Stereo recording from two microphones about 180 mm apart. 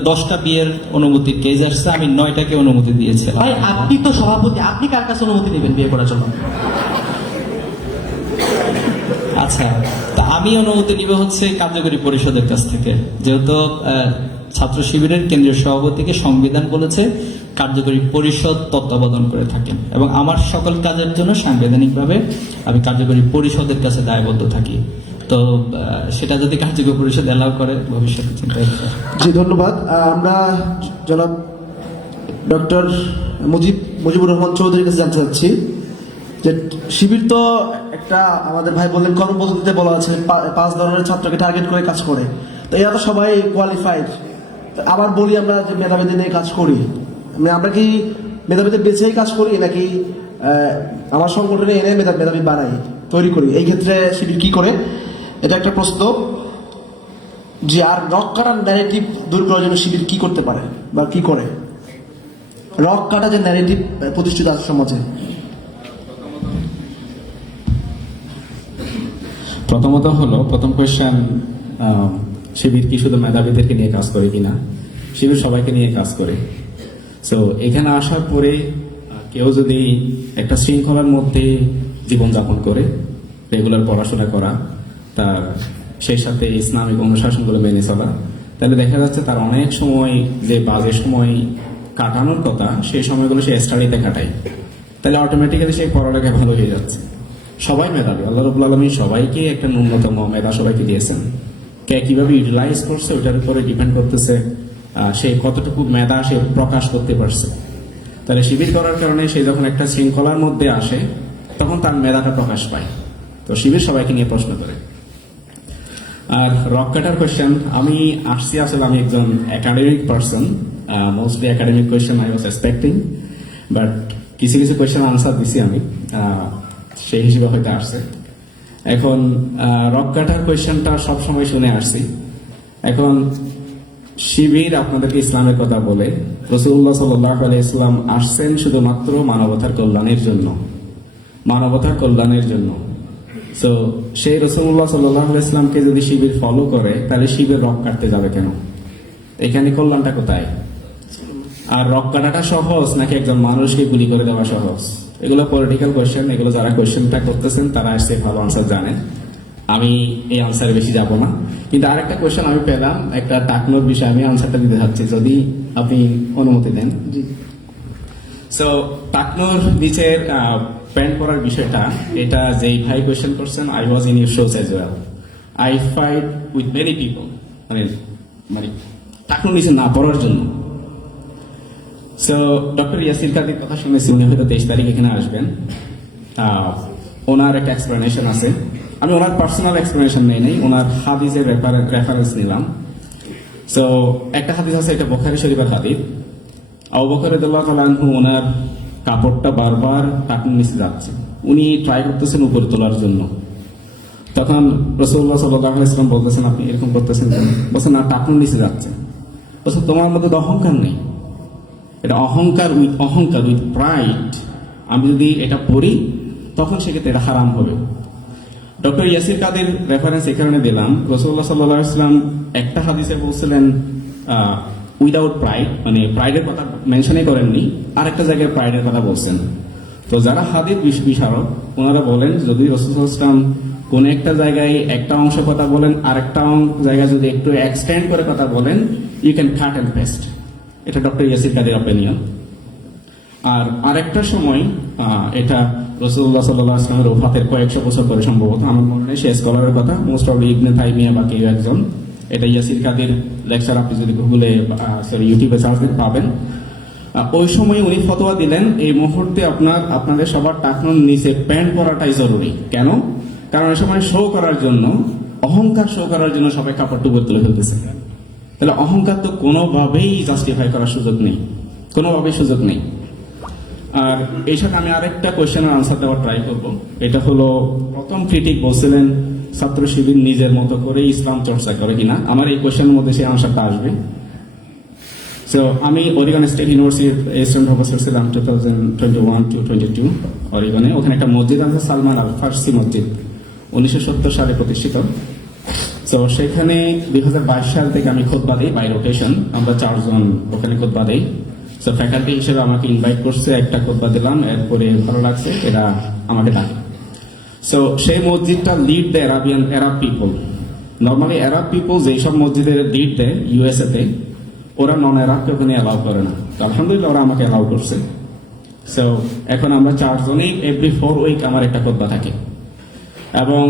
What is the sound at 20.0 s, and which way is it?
A man's voice, 40° left (ahead or behind).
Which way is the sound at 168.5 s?
45° left (ahead or behind).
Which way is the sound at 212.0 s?
50° left (ahead or behind).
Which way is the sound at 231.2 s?
50° left (ahead or behind).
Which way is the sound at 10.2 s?
35° left (ahead or behind).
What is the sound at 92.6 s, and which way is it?
A man's voice, 45° left (ahead or behind).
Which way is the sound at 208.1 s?
45° left (ahead or behind).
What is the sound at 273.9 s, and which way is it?
A man's voice, 50° left (ahead or behind).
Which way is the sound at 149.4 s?
50° left (ahead or behind).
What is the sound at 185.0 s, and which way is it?
A man's voice, 50° left (ahead or behind).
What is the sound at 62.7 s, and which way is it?
A man's voice, 45° left (ahead or behind).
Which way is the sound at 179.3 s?
50° left (ahead or behind).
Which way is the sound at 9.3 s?
40° left (ahead or behind).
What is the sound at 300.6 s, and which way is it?
A man's voice, 45° left (ahead or behind).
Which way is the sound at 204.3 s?
50° left (ahead or behind).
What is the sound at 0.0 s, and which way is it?
A man's voice, 40° left (ahead or behind).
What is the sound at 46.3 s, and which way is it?
A man's voice, 40° left (ahead or behind).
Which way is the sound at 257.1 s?
50° left (ahead or behind).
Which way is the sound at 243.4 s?
50° left (ahead or behind).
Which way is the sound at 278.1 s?
50° left (ahead or behind).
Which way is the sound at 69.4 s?
45° left (ahead or behind).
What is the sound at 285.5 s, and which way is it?
Speech, 50° left (ahead or behind).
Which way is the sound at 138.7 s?
50° left (ahead or behind).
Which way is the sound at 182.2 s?
45° left (ahead or behind).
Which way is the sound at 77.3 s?
50° left (ahead or behind).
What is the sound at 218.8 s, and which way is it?
A man's voice, 45° left (ahead or behind).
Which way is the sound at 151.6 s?
50° left (ahead or behind).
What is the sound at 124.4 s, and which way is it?
A man's voice, 45° left (ahead or behind).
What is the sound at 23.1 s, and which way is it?
A man's voice, 40° left (ahead or behind).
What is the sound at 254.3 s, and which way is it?
A man's voice, 50° left (ahead or behind).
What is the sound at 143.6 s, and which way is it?
A man's voice, 45° left (ahead or behind).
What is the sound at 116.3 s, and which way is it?
A man's voice, 45° left (ahead or behind).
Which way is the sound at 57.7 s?
45° left (ahead or behind).